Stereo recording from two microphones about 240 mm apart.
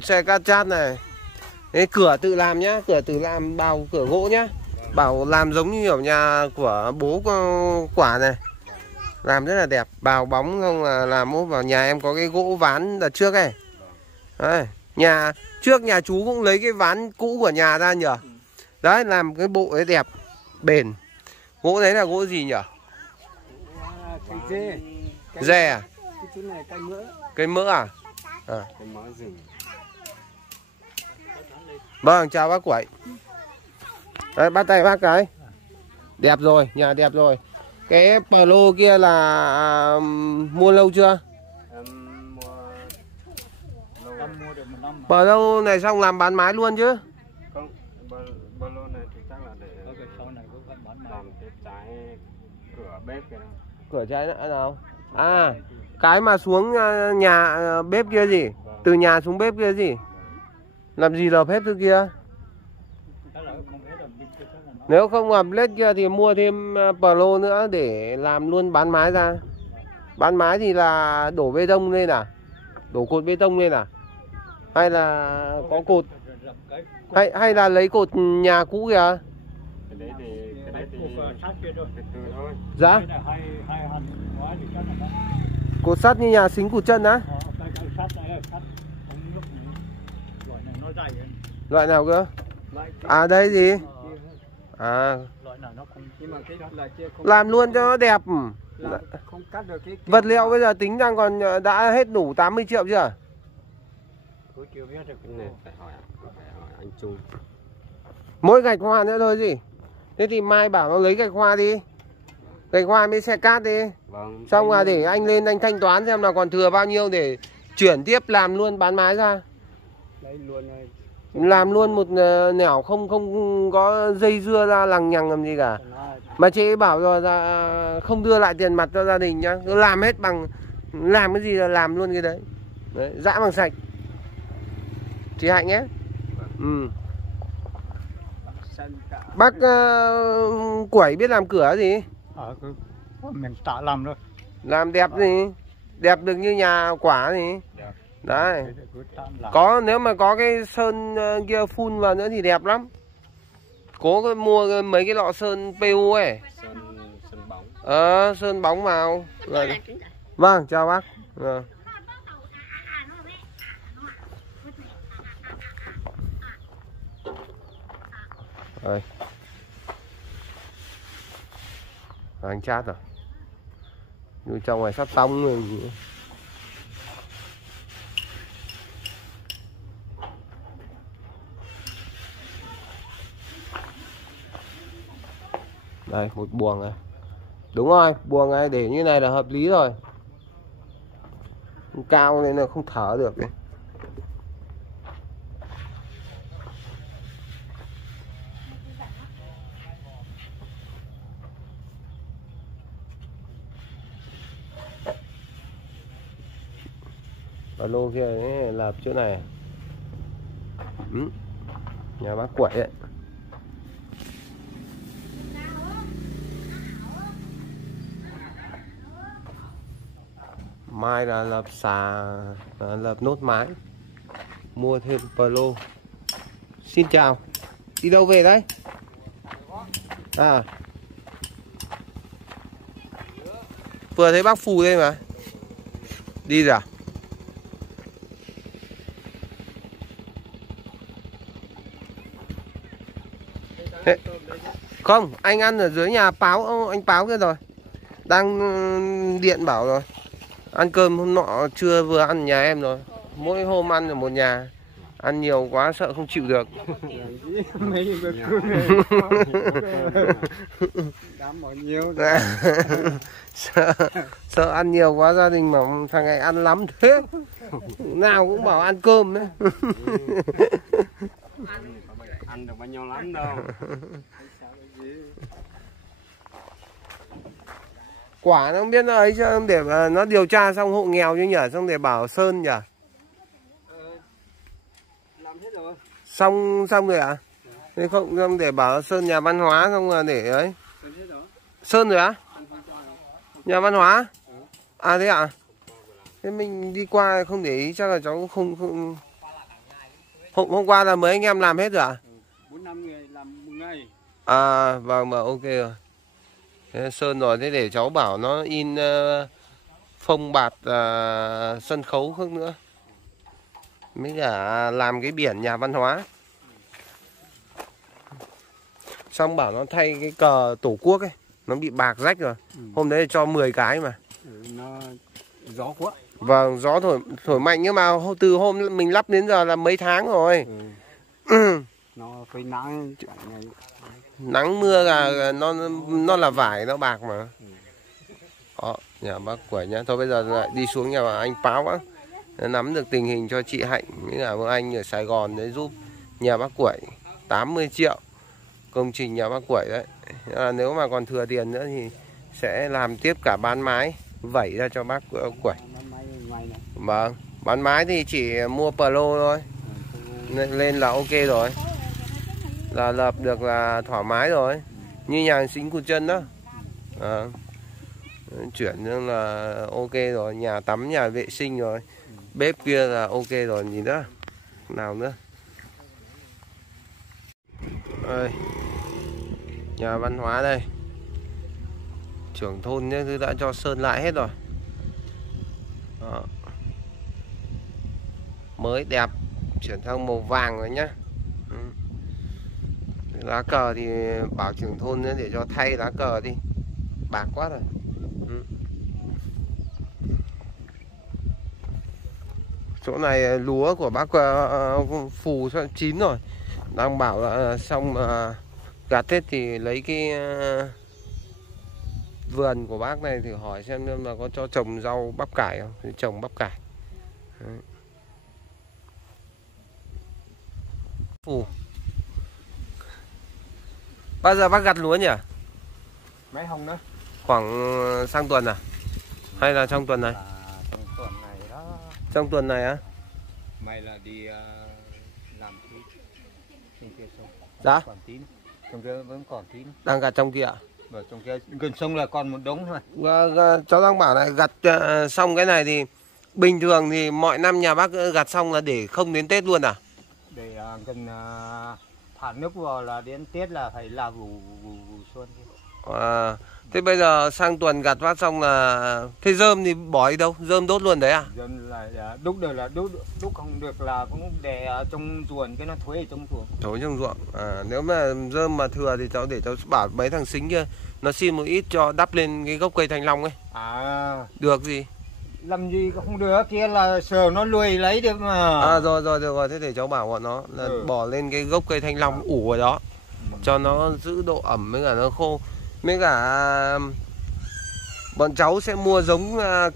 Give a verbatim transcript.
xe cát chát này. Đấy, cửa tự làm nhá, cửa tự làm, bào cửa gỗ nhá. Bảo làm giống như kiểu nhà của bố Quả này. Làm rất là đẹp, bào bóng không là làm ốp vào. Nhà em có cái gỗ ván đợt trước ấy. Đấy, nhà trước nhà chú cũng lấy cái ván cũ của nhà ra nhỉ. Đấy, làm cái bộ ấy đẹp, bền. Gỗ đấy là gỗ gì nhỉ? Dê. Dê à? Cây mỡ à? À. Vâng, chào bác Quẩy. Đấy, bắt tay bác cái. Đẹp rồi, nhà đẹp rồi. Cái Polo kia là à, mua lâu chưa? Em mua... Polo này xong làm bán mái luôn chứ? Không, Polo này thì chắc là để làm cái trái cửa bếp kia. Cửa trái nào? À, cái mà xuống nhà bếp kia gì? Từ nhà xuống bếp kia gì? Làm gì lợp hết thứ kia? Nếu không làm lết kia thì mua thêm Polo nữa để làm luôn bán mái ra. Bán mái thì là đổ bê tông lên à? Đổ cột bê tông lên à? Hay là có cột? Hay hay là lấy cột nhà cũ kìa? Cái đấy thì cái đấy thì thôi. Dạ? Cột sắt như nhà xính cụt chân á? Loại nào cơ? À đây gì? À, làm luôn cho nó đẹp. Không cắt được cái, cái vật liệu bây giờ tính rằng còn đã hết đủ tám mươi triệu chưa? Tôi chưa biết được cái này, phải hỏi, phải hỏi anh Trung. Mỗi gạch hoa nữa thôi gì? Thế thì mai bảo nó lấy gạch hoa đi. Gạch hoa mới xe cát đi. Vâng, xong là để anh lên anh thanh toán xem là còn thừa bao nhiêu để chuyển tiếp làm luôn bán mái ra. Đấy, luôn này. Làm luôn một nẻo không không có dây dưa ra lằng nhằng làm gì cả. Mà chị bảo rồi là không đưa lại tiền mặt cho gia đình nhá. Cứ làm hết bằng, làm cái gì là làm luôn cái đấy. Đấy, dã bằng sạch. Chị Hạnh nhé. Ừ. Bác uh, Quẩy biết làm cửa gì? Ờ, mình tạ làm thôi. Làm đẹp gì? Đẹp được như nhà Quả gì? Đấy. Có, nếu mà có cái sơn kia phun vào nữa thì đẹp lắm. Cố cái mua mấy cái lọ sơn pê u ấy. Sơn, sơn bóng. Ờ, sơn bóng vào. Rồi. Vâng, chào bác. Vâng. Rồi. Anh chat rồi. Như trong này sắp xong rồi. Đây, một buồng này. Đúng rồi, buồng này để như này là hợp lý rồi. Cao nên là không thở được này. Và lô kia ấy, là chỗ này. Ừ. Nhà bác Quẩy ấy. Mai là lập xà, lập nốt mái. Mua thêm Polo. Xin chào. Đi đâu về đấy? À, vừa thấy bác Phù đây mà. Đi rồi à? Thế, không, anh ăn ở dưới nhà Páo, anh Páo kia rồi. Đang điện bảo rồi. Ăn cơm hôm nọ trưa vừa ăn nhà em rồi. Mỗi hôm ăn ở một nhà. Ăn nhiều quá sợ không chịu được. sợ, sợ ăn nhiều quá gia đình bảo thằng này ăn lắm thế. Nào cũng bảo ăn cơm đấy. Ăn được bao nhiêu lắm đâu. Quả nó không biết nó ấy chứ, để nó điều tra xong hộ nghèo chứ nhỉ, xong để bảo Sơn nhỉ. Làm hết rồi. Xong xong rồi à? Thế không, không để bảo Sơn nhà văn hóa xong là để ấy. Sơn rồi á? Nhà văn hóa? À thế ạ? Thế mình đi qua không để ý, chắc là cháu không không. Hôm, hôm qua là mấy anh em làm hết rồi à? bốn năm người làm một ngày. À vâng mà ok rồi. Thế Sơn rồi, thế để cháu bảo nó in uh, phông bạt uh, sân khấu khác nữa. Mới cả làm cái biển nhà văn hóa. Xong bảo nó thay cái cờ tổ quốc ấy, nó bị bạc rách rồi. Ừ. Hôm đấy cho mười cái mà. Ừ, nó gió quá. Vâng, gió thổi thổi mạnh, nhưng mà từ hôm mình lắp đến giờ là mấy tháng rồi. Ừ. Nó phải nắng nắng mưa là nó nó là vải nó bạc mà. Đó, nhà bác Quẩy nhá. Thôi bây giờ lại đi xuống nhà anh Báo á, nắm được tình hình cho chị Hạnh với cả một anh ở Sài Gòn đấy giúp nhà bác Quẩy tám mươi triệu công trình nhà bác Quẩy đấy. À, nếu mà còn thừa tiền nữa thì sẽ làm tiếp cả bán mái vẩy ra cho bác Quẩy. Vâng, bán mái thì chỉ mua Pro thôi, lên là ok rồi, là lập được là thoải mái rồi, như nhà hàng Xính Cụt Chân đó. À, chuyển là ok rồi, nhà tắm nhà vệ sinh rồi, bếp kia là ok rồi, nhìn nữa nào nữa. Đây, nhà văn hóa đây, trưởng thôn nhé, thứ đã cho sơn lại hết rồi. Đó. Mới đẹp, chuyển sang màu vàng rồi nhá. Ừ. Lá cờ thì bảo trưởng thôn để cho thay lá cờ đi, bạc quá rồi. Ừ. Chỗ này lúa của bác uh, Phù chín rồi, đang bảo là xong uh, gặt hết thì lấy cái uh, vườn của bác này thì hỏi xem là có cho trồng rau bắp cải không, thì trồng bắp cải. Đấy. Phù bao giờ bác gặt lúa nhỉ? Mấy hôm nữa. Khoảng sang tuần à? Hay là trong tuần này? À, trong tuần này đó. Trong tuần này á? Mày là đi uh, làm tí trên kia sông. Dạ? Còn tí. Trong kia vẫn còn tí. Đang gặt trong kia ạ? Ở trong kia gần sông là còn một đống thôi. À, cháu đang bảo này, gặt uh, xong cái này thì bình thường thì mọi năm nhà bác gặt xong là để không đến Tết luôn à? Để uh, cần uh, thả nước vào là đến Tết là phải là vụ, vụ, vụ xuân. À, thế bây giờ sang tuần gặt phát xong là thế rơm thì bỏ đi đâu? Rơm đốt luôn đấy à? Rơm là đúc được là đúc, đúc không được là cũng để trong ruộng, cái nó thối ở trong ruộng. Thối trong ruộng. À, nếu mà rơm mà thừa thì cháu để cháu bảo mấy thằng Xính kia nó xin một ít cho đắp lên cái gốc cây thanh long ấy. À, được gì? Làm gì không được, kia là sờ nó lùi lấy được mà. À rồi rồi được rồi, thế để cháu bảo bọn nó là ừ. bỏ lên cái gốc cây thanh long ủ ở đó, ừ. cho nó giữ độ ẩm với cả nó khô. Với cả bọn cháu sẽ mua giống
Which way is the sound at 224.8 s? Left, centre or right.
Right.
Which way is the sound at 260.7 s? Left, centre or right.
Left.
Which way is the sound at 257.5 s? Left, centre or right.
Right.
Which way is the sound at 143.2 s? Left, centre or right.
Centre.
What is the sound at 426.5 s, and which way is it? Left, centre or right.
A man's voice, centre.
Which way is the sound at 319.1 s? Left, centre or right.
Centre.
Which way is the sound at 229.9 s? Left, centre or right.
Centre.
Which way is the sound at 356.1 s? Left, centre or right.
Left.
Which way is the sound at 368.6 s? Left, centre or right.
Centre.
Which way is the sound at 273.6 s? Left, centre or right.
Centre.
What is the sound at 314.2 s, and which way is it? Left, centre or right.
Speech, centre.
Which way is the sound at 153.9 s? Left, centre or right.
Centre.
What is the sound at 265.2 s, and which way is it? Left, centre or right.
Speech, right.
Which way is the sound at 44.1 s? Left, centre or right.
Left.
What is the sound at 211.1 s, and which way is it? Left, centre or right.
Vehicle, left.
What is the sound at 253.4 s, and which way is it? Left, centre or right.
Speech, left.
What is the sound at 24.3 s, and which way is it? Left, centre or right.
Speech, left.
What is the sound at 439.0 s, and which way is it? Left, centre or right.
Speech, centre.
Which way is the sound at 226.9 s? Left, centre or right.
Right.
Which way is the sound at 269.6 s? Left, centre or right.
Centre.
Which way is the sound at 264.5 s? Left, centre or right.
Centre.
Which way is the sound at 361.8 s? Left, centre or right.
Left.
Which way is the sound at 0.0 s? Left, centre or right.
Centre.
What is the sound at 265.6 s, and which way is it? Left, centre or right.
Speech, right.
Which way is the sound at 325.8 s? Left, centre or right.
Centre.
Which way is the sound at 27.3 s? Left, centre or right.
Centre.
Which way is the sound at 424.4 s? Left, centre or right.
Centre.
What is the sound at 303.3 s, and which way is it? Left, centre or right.
Speech, left.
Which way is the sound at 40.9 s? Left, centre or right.
Right.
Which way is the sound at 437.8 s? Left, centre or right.
Centre.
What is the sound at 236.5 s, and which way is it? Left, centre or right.
Speech, centre.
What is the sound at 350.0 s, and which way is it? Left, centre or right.
Speech, centre.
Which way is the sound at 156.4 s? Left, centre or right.
Centre.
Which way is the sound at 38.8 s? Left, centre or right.
Right.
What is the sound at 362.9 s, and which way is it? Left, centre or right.
Speech, centre.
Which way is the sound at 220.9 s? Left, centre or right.
Centre.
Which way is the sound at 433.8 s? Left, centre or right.
Right.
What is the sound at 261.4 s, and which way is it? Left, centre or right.
Speech, right.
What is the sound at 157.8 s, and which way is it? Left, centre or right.
Speech, centre.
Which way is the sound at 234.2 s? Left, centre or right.
Centre.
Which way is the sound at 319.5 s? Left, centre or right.
Left.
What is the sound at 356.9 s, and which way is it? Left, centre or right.
Speech, centre.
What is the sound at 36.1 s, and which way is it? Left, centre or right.
Speech, right.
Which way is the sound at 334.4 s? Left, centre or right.
Centre.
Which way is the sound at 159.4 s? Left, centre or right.
Left.